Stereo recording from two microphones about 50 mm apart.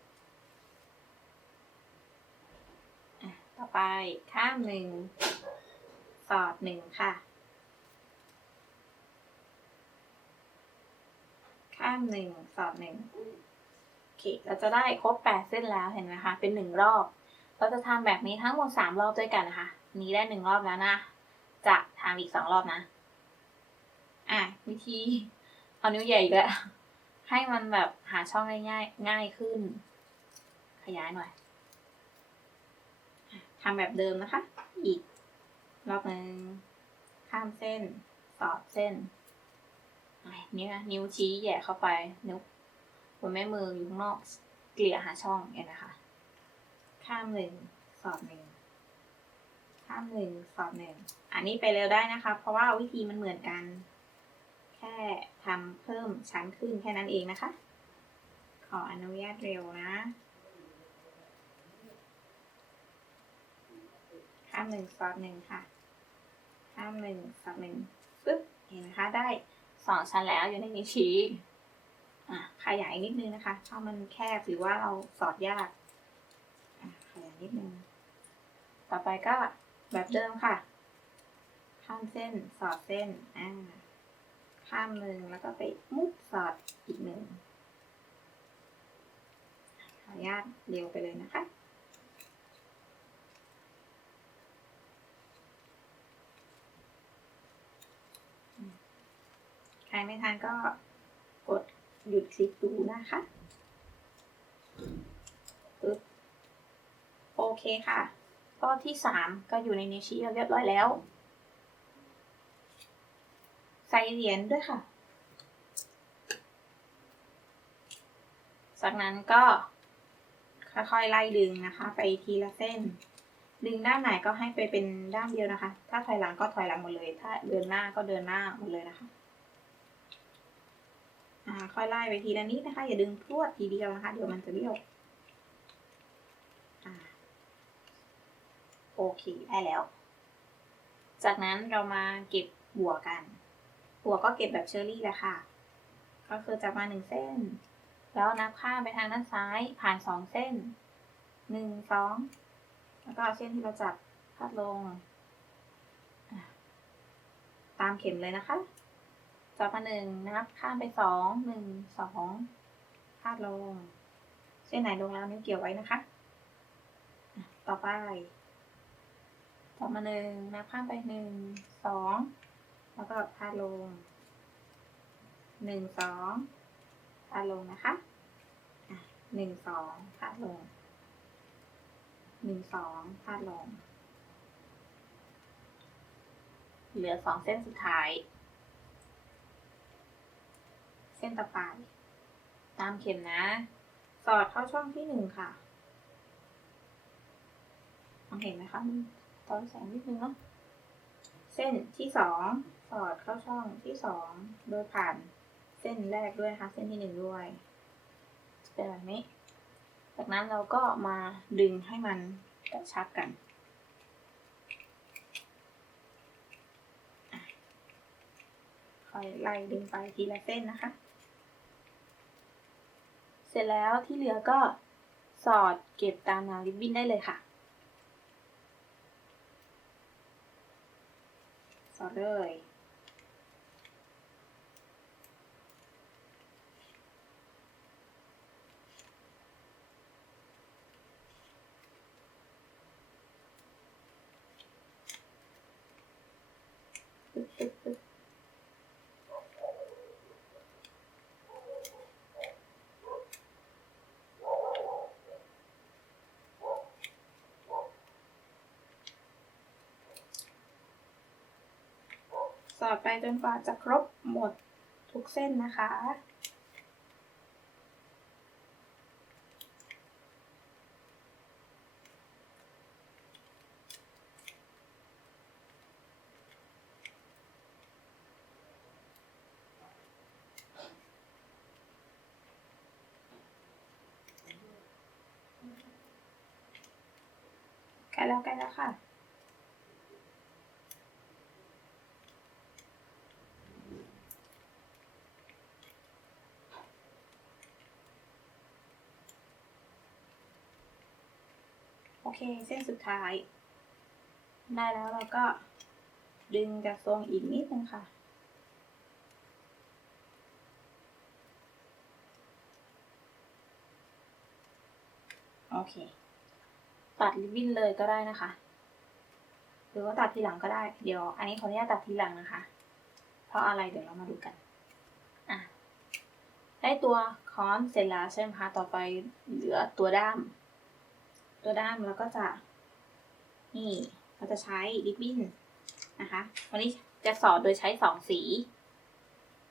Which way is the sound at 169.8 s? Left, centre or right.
Centre.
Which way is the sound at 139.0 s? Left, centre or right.
Centre.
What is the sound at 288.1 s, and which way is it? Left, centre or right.
Speech, centre.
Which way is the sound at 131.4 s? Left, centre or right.
Centre.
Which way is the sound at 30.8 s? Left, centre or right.
Centre.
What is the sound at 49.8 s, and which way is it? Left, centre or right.
A woman's voice, centre.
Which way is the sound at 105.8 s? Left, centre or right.
Centre.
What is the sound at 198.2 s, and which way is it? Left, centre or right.
A woman's voice, centre.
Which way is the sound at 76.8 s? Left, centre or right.
Centre.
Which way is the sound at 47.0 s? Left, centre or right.
Centre.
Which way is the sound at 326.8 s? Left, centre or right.
Centre.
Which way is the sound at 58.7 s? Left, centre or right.
Centre.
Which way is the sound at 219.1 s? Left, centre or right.
Centre.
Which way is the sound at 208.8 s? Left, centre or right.
Centre.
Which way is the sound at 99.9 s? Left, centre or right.
Centre.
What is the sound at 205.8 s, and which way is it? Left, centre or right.
A woman's voice, centre.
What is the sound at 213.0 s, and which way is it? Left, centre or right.
A woman's voice, centre.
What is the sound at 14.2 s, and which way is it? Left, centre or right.
A woman's voice, centre.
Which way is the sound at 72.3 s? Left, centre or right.
Centre.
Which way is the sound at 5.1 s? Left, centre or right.
Right.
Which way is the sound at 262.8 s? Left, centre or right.
Centre.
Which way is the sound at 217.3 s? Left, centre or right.
Centre.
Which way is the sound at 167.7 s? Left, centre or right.
Centre.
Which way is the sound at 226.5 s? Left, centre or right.
Centre.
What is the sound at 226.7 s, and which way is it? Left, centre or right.
A woman's voice, centre.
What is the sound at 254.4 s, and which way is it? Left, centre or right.
Bird, centre.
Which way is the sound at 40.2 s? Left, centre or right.
Centre.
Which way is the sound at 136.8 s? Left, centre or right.
Centre.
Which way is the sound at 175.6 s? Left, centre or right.
Centre.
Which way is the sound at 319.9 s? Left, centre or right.
Centre.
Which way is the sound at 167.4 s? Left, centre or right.
Centre.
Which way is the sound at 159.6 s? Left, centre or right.
Centre.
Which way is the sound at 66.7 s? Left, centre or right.
Centre.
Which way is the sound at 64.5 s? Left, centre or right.
Centre.